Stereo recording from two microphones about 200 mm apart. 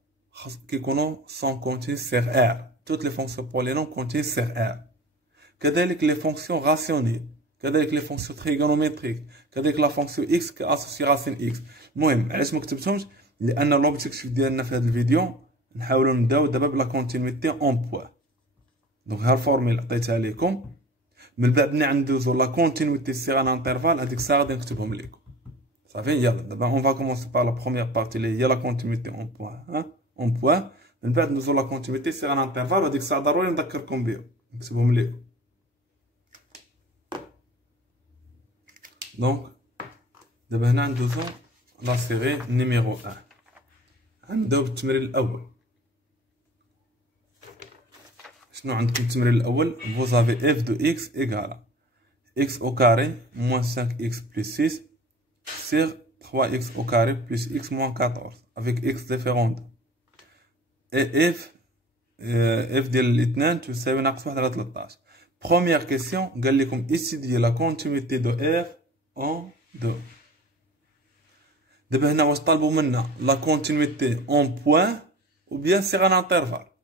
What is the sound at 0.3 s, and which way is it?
A man's voice, 55° right (ahead or behind).